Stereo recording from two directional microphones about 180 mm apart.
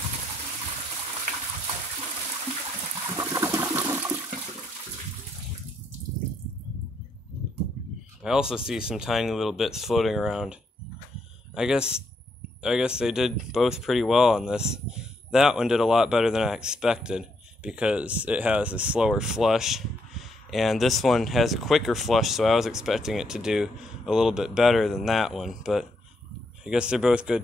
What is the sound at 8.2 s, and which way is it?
Speech, 5° right (ahead or behind).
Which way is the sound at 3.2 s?
15° right (ahead or behind).